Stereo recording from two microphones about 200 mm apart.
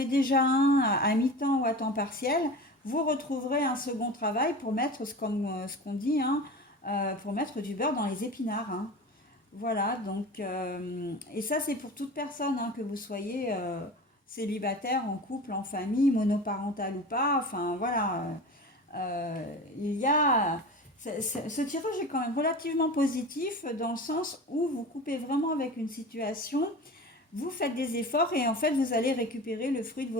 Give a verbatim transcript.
déjà un à mi-temps ou à temps partiel, vous retrouverez un second travail pour mettre ce qu'on ce qu'on dit, hein, euh, pour mettre du beurre dans les épinards. Hein. Voilà, donc, euh, et ça c'est pour toute personne, hein, que vous soyez euh, célibataire, en couple, en famille, monoparental ou pas, enfin voilà, euh, il y a... Ce tirage est quand même relativement positif dans le sens où vous coupez vraiment avec une situation, vous faites des efforts et en fait vous allez récupérer le fruit de vos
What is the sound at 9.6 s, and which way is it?
A woman's voice, 45° left (ahead or behind).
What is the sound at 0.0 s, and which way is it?
A woman's voice, 45° left (ahead or behind).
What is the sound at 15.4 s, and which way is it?
A woman's voice, 45° left (ahead or behind).